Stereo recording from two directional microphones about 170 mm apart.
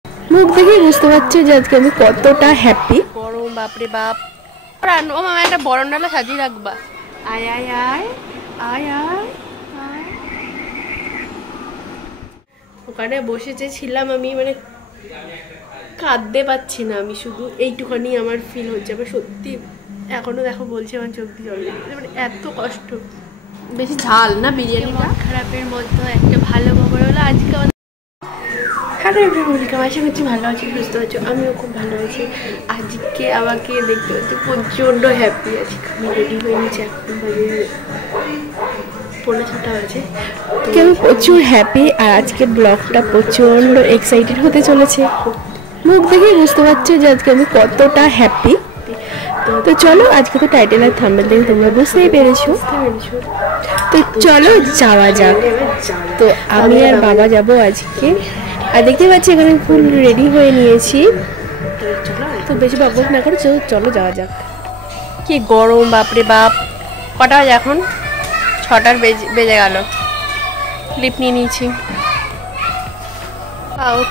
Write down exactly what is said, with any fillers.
মুখ দেখেই বুঝতে পারছো যে আজকে আমি কতটা হ্যাপি। গরম বাপরে বাপ। ও মামা একটা বরণ ডালা সাজিয়ে রাখবা। আয় আয় আয় আয় আয় আয়। ওখানে বসেছে ছিলাম আমি, মানে কাঁদতে পারছি না আমি, শুধু এইটুখানি আমার ফিল হচ্ছে। আমার সত্যি এখনো দেখো বলছে আমার চোখ দিয়ে জল, মানে এত কষ্ট। বেশি ঝাল না বিরিয়ানিটা। খারাপের মধ্যে একটা ভালো খবর হলো আজকে। হ্যালো এভরিওয়ান, আশা করছি ভালো আছি, সুস্থ আছো। আমিও খুব ভালো আছি। আজকে আমাকে দেখতে পাচ্ছি প্রচণ্ড হ্যাপি আছি। আমি রেডি হয়ে নিয়েছি, এখন বাজে পনেরো ছটা বাজে। আমি প্রচুর হ্যাপি আর আজকের ব্লগটা প্রচণ্ড এক্সাইটেড হতে চলেছে। মুখ দেখেই বুঝতে পারছো যে আজকে আমি কতটা হ্যাপি। তো চলো, আজকে তো টাইটেল আর থাম্বনেল দেখে তোমরা বুঝতেই পেরেছো। তো চলো যাওয়া যাক। তো আমি আর বাবা যাব আজকে। আর দেখতে পাচ্ছি এখানে ফুল রেডি হয়ে নিয়েছি। তো বেশি বকবক না করে চলো যাওয়া যাক। কি গরম বাপরে বাপ। কটা বাজে এখন? ছটার বেজে বেজে গেল। ক্লিপ নিয়ে নিয়েছি।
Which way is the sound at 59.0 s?
55° right (ahead or behind).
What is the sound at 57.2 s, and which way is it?
Speech, 65° right (ahead or behind).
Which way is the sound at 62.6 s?
60° right (ahead or behind).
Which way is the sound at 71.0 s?
Centre (ahead or behind).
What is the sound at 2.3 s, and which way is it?
Speech, 75° right (ahead or behind).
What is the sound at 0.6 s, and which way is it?
A woman's voice, 65° right (ahead or behind).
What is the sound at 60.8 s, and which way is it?
Speech, 50° right (ahead or behind).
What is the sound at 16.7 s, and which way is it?
Speech, 5° left (ahead or behind).